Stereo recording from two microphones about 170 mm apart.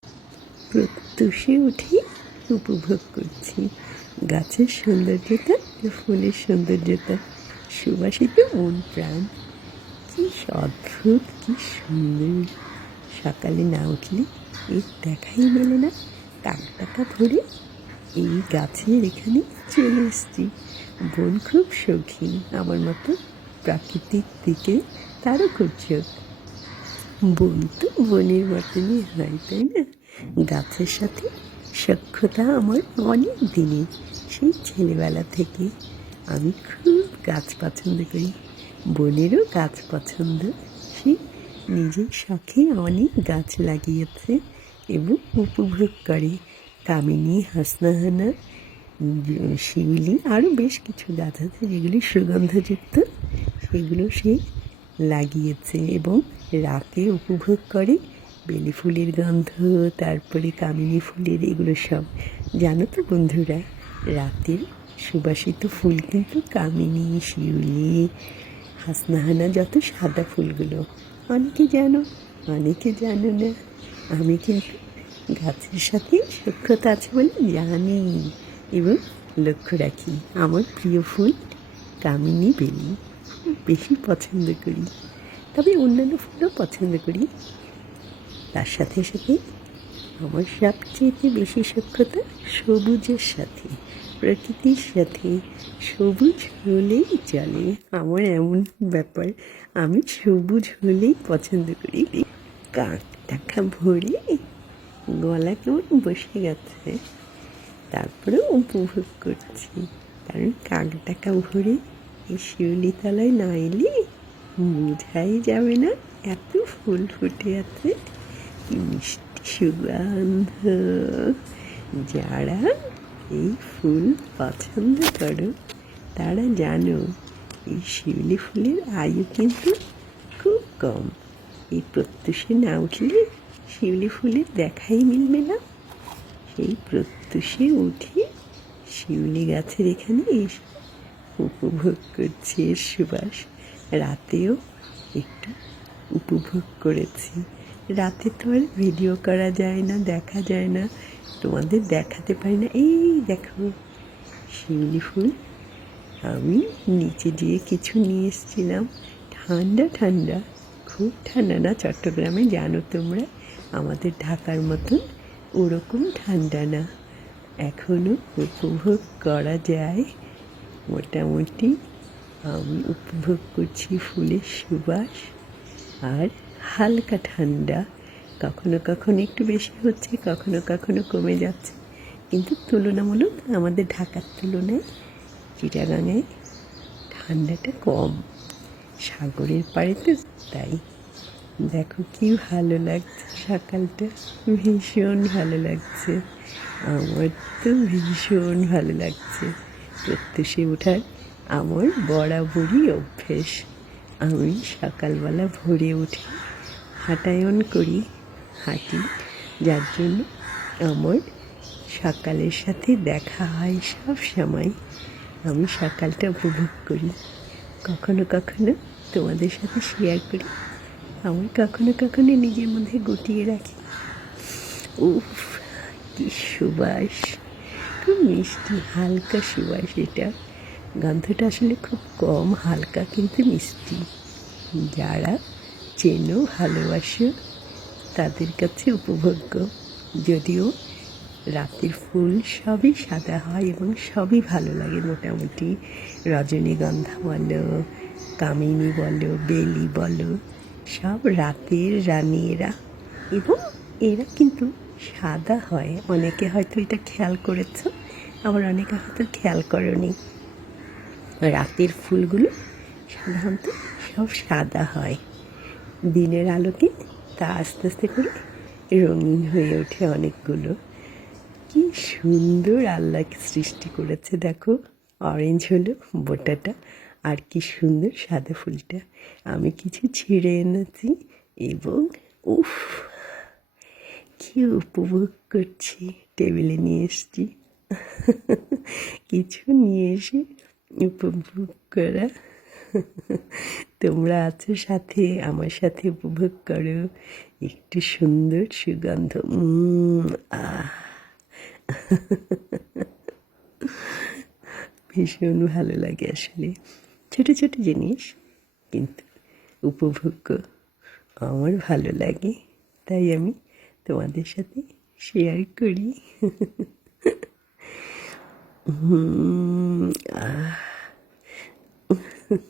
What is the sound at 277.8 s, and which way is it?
Speech, 10° right (ahead or behind).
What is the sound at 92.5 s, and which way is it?
Speech, 15° right (ahead or behind).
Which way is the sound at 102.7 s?
10° right (ahead or behind).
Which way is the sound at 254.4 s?
Centre (ahead or behind).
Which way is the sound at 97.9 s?
20° right (ahead or behind).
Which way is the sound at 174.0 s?
Centre (ahead or behind).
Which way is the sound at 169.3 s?
5° right (ahead or behind).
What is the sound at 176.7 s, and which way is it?
Speech, centre (ahead or behind).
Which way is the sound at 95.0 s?
20° right (ahead or behind).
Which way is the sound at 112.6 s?
Centre (ahead or behind).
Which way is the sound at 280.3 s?
10° right (ahead or behind).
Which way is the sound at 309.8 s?
5° right (ahead or behind).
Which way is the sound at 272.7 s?
10° right (ahead or behind).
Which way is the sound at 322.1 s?
Centre (ahead or behind).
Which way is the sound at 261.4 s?
Centre (ahead or behind).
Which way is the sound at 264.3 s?
5° right (ahead or behind).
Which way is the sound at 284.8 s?
10° right (ahead or behind).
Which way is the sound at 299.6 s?
15° right (ahead or behind).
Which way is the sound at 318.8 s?
Centre (ahead or behind).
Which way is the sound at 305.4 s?
5° right (ahead or behind).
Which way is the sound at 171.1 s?
Centre (ahead or behind).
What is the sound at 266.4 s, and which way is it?
A woman's voice, 10° right (ahead or behind).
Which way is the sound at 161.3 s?
Centre (ahead or behind).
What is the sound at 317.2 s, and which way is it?
Hiccup, 10° right (ahead or behind).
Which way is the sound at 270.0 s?
Centre (ahead or behind).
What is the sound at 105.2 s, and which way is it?
Speech, 5° right (ahead or behind).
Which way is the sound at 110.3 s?
5° right (ahead or behind).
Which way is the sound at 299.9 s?
Centre (ahead or behind).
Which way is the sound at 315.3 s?
5° right (ahead or behind).